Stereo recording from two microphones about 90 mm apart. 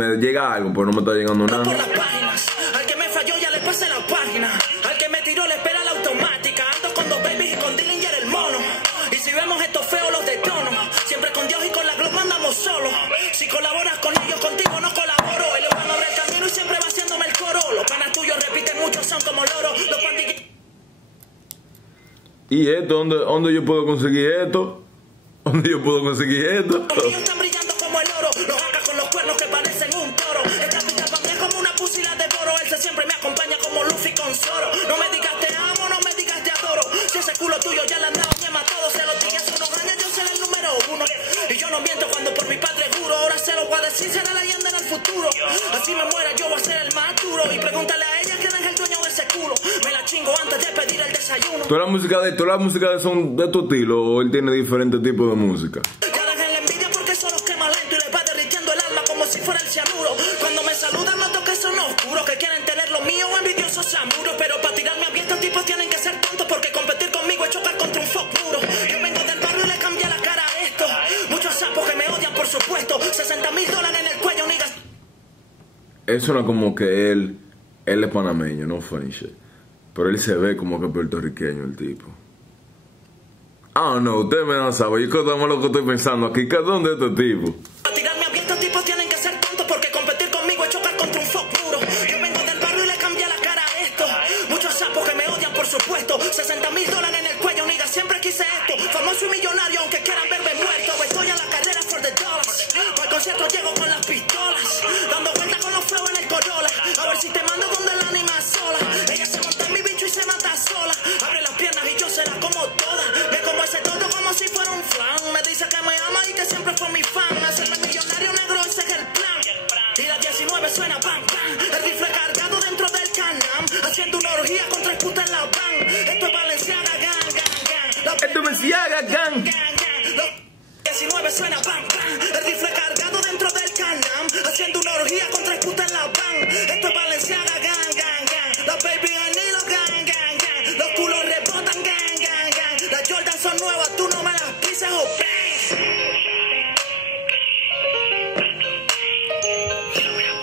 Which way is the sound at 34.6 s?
30° right (ahead or behind).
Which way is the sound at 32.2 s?
30° right (ahead or behind).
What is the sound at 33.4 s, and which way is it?
Music, 50° right (ahead or behind).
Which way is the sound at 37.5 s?
35° right (ahead or behind).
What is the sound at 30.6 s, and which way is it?
Music, 30° right (ahead or behind).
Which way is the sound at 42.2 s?
30° right (ahead or behind).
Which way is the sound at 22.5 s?
15° left (ahead or behind).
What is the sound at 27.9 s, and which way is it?
Music, 45° right (ahead or behind).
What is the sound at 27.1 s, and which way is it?
Speech, 55° right (ahead or behind).